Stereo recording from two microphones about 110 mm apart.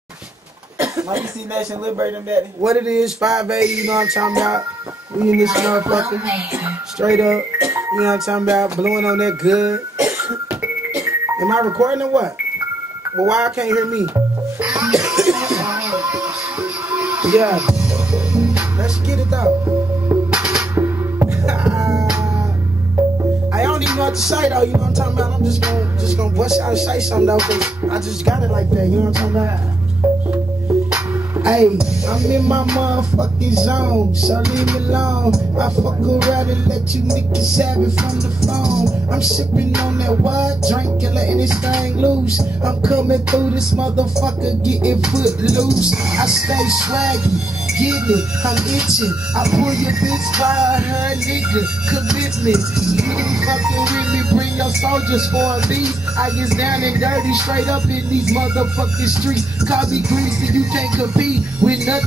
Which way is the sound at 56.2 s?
20° right (ahead or behind).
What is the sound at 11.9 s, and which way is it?
Music, 10° right (ahead or behind).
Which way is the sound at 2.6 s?
5° right (ahead or behind).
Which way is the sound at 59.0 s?
10° right (ahead or behind).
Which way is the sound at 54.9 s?
5° right (ahead or behind).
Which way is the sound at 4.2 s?
30° right (ahead or behind).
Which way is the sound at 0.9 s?
30° right (ahead or behind).